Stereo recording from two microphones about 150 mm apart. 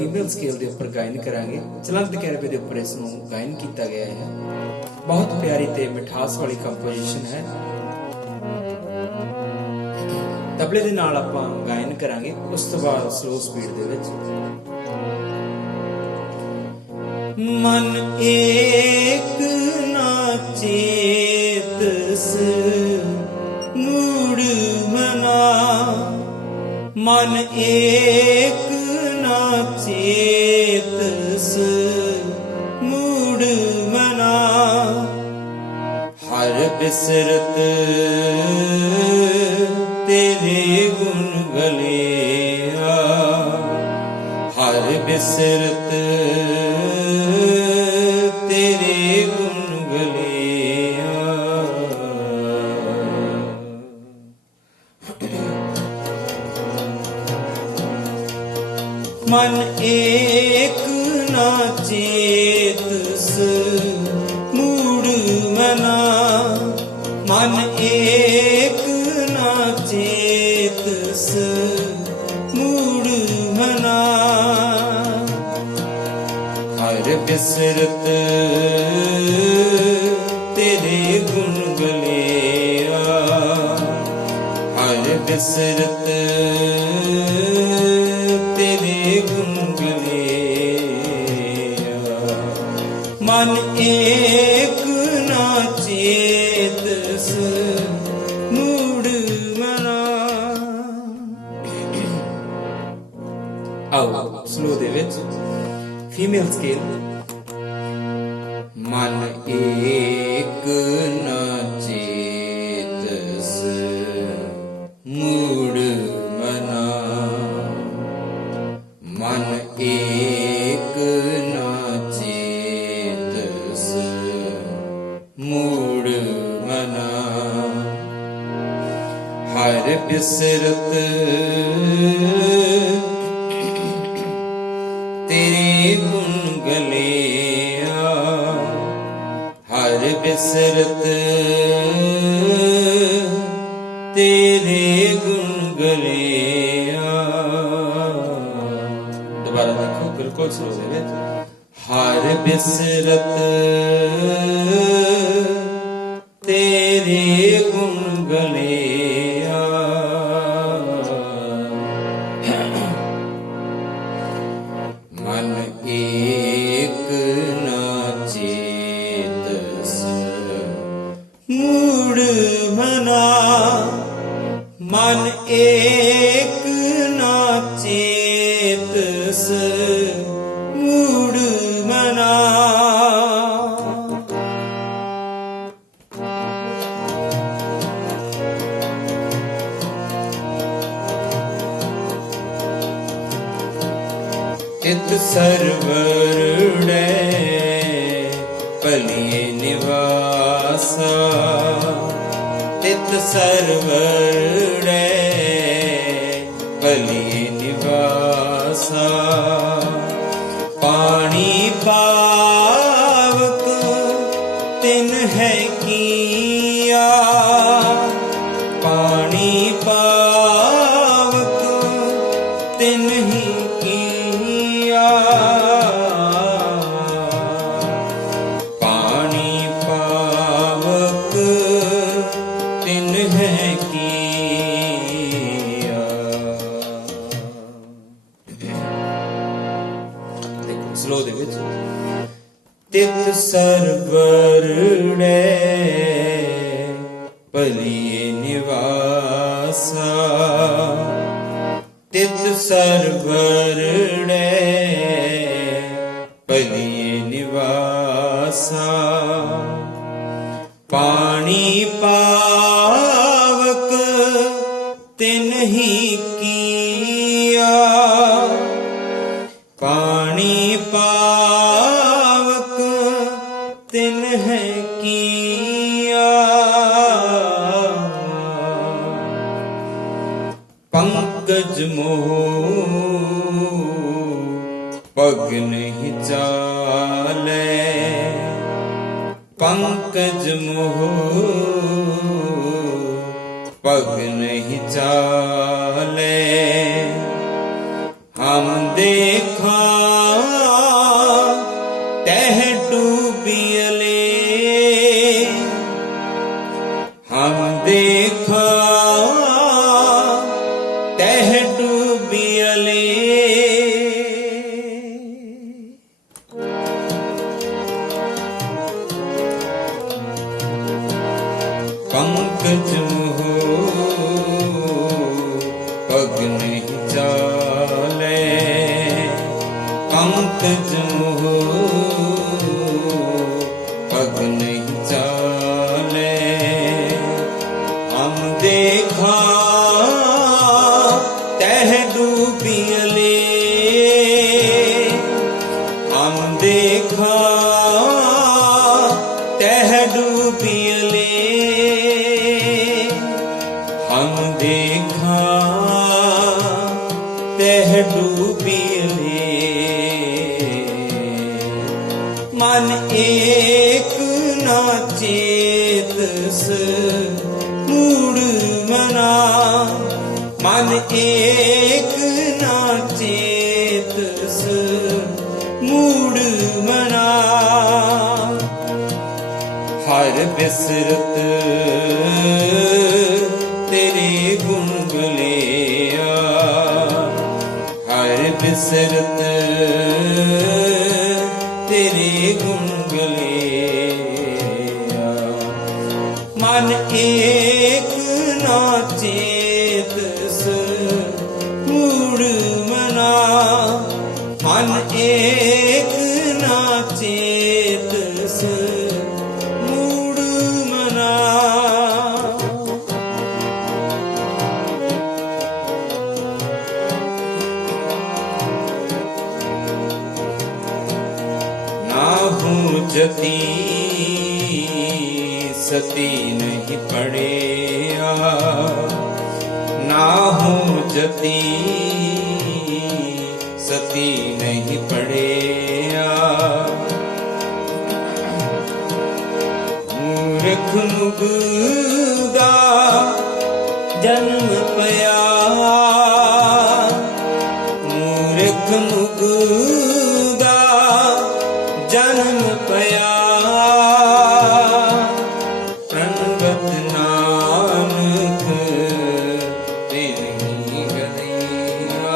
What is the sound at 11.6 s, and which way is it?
Music, 55° left (ahead or behind).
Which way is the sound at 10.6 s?
65° left (ahead or behind).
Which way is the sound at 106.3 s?
70° left (ahead or behind).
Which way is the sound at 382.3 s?
65° left (ahead or behind).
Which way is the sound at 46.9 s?
65° left (ahead or behind).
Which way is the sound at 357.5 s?
65° left (ahead or behind).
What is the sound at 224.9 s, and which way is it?
Music, 75° left (ahead or behind).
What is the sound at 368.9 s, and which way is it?
Music, 65° left (ahead or behind).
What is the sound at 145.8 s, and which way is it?
Music, 65° left (ahead or behind).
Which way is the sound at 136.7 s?
65° left (ahead or behind).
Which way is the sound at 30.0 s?
65° left (ahead or behind).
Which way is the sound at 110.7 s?
65° left (ahead or behind).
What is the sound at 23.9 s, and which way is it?
Music, 65° left (ahead or behind).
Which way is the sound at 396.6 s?
65° left (ahead or behind).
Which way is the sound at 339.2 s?
70° left (ahead or behind).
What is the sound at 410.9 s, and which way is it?
Music, 65° left (ahead or behind).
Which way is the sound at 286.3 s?
70° left (ahead or behind).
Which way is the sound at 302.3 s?
65° left (ahead or behind).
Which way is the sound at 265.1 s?
65° left (ahead or behind).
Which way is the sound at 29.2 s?
65° left (ahead or behind).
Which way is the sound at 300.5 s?
60° left (ahead or behind).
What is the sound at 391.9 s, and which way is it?
Music, 65° left (ahead or behind).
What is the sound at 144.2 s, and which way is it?
Mantra, 70° left (ahead or behind).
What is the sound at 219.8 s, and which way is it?
Music, 60° left (ahead or behind).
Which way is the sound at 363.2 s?
65° left (ahead or behind).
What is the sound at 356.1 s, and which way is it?
Music, 60° left (ahead or behind).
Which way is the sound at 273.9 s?
65° left (ahead or behind).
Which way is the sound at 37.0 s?
65° left (ahead or behind).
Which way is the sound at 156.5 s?
70° left (ahead or behind).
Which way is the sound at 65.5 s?
70° left (ahead or behind).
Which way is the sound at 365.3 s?
65° left (ahead or behind).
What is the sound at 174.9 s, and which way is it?
Mantra, 65° left (ahead or behind).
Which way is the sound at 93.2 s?
70° left (ahead or behind).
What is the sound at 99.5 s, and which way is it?
Music, 90° left.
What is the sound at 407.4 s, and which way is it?
Music, 60° left (ahead or behind).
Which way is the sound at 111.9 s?
70° left (ahead or behind).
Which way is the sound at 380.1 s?
65° left (ahead or behind).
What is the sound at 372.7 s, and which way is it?
Music, 65° left (ahead or behind).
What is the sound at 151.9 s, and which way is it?
Mantra, 70° left (ahead or behind).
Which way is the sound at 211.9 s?
60° left (ahead or behind).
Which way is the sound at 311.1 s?
65° left (ahead or behind).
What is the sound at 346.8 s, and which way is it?
Music, 60° left (ahead or behind).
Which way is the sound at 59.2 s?
65° left (ahead or behind).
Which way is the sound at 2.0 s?
65° left (ahead or behind).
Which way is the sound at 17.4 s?
65° left (ahead or behind).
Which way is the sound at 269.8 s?
65° left (ahead or behind).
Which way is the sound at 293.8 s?
65° left (ahead or behind).